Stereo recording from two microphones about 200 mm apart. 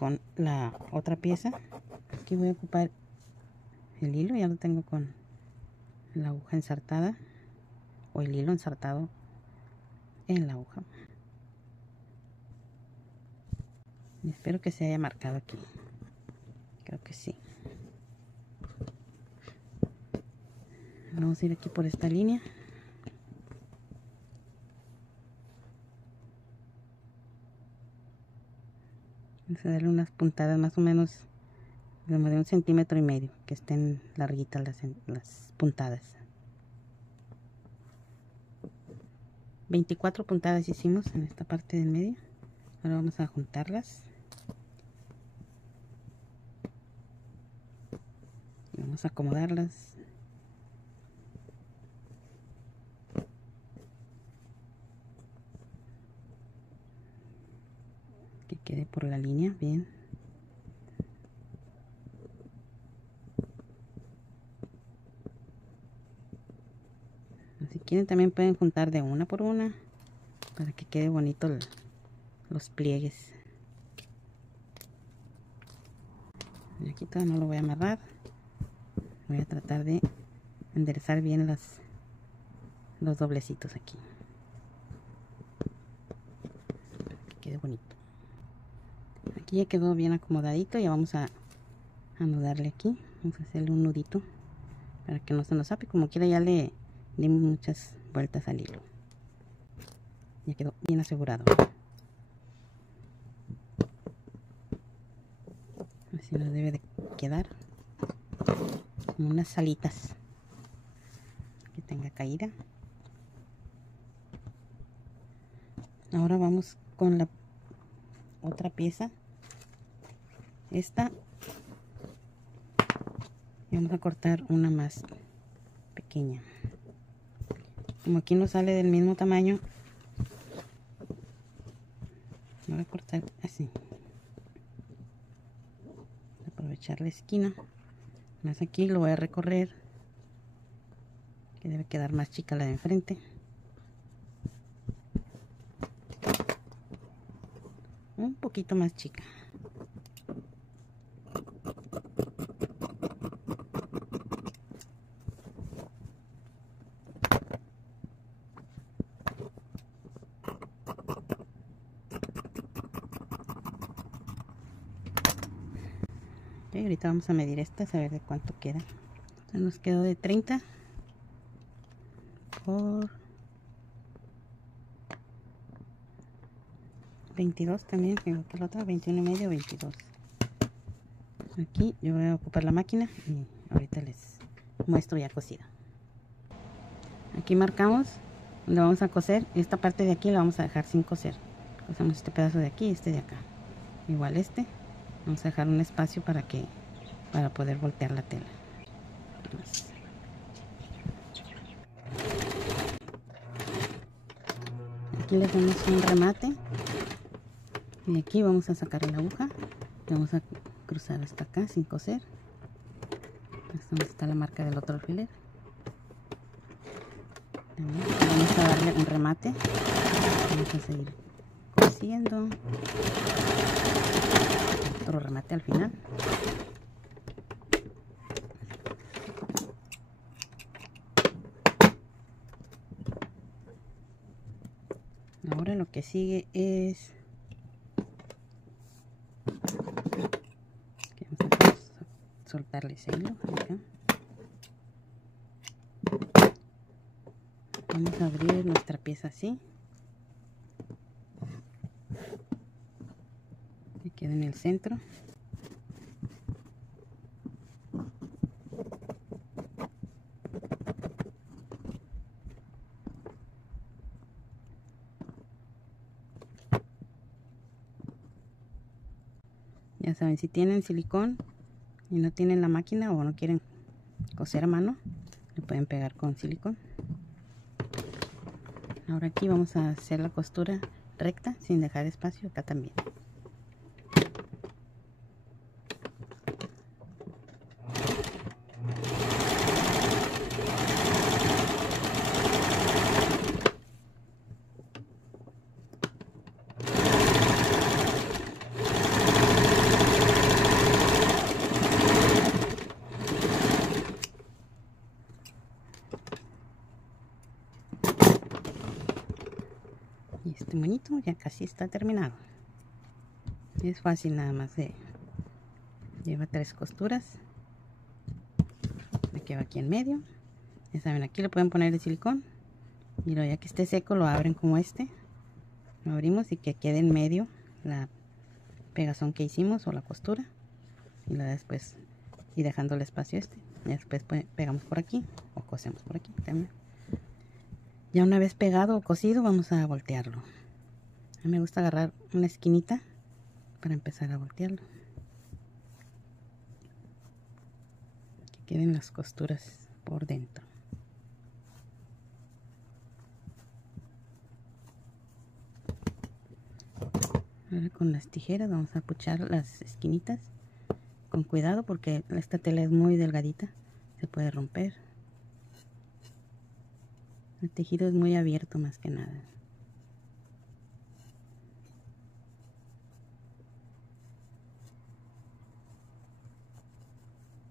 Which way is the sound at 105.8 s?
5° right (ahead or behind).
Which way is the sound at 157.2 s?
30° right (ahead or behind).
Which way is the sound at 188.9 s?
5° left (ahead or behind).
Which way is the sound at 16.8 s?
Centre (ahead or behind).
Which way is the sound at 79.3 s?
10° left (ahead or behind).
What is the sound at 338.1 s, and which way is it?
Speech, centre (ahead or behind).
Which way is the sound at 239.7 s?
10° right (ahead or behind).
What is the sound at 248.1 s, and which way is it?
Speech, centre (ahead or behind).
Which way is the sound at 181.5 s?
5° right (ahead or behind).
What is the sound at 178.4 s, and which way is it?
Speech, 5° left (ahead or behind).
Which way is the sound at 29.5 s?
5° left (ahead or behind).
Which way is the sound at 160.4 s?
Centre (ahead or behind).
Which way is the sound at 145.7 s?
35° right (ahead or behind).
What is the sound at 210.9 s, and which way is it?
Speech, 15° left (ahead or behind).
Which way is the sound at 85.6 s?
5° left (ahead or behind).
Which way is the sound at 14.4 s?
Centre (ahead or behind).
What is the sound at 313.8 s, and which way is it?
Speech, 5° left (ahead or behind).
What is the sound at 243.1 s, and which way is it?
Speech, 15° right (ahead or behind).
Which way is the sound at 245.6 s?
5° right (ahead or behind).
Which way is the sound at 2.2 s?
15° left (ahead or behind).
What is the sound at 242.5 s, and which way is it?
Speech, centre (ahead or behind).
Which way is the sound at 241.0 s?
5° left (ahead or behind).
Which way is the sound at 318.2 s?
15° left (ahead or behind).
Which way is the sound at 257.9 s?
10° left (ahead or behind).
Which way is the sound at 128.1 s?
5° right (ahead or behind).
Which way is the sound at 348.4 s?
5° left (ahead or behind).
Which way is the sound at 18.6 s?
25° left (ahead or behind).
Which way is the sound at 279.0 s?
5° left (ahead or behind).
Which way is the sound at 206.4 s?
15° left (ahead or behind).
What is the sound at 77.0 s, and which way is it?
Speech, centre (ahead or behind).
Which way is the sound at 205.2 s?
15° left (ahead or behind).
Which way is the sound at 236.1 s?
Centre (ahead or behind).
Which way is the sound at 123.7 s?
5° right (ahead or behind).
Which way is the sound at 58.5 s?
10° left (ahead or behind).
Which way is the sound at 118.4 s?
Centre (ahead or behind).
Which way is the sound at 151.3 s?
25° right (ahead or behind).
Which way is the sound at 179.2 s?
10° right (ahead or behind).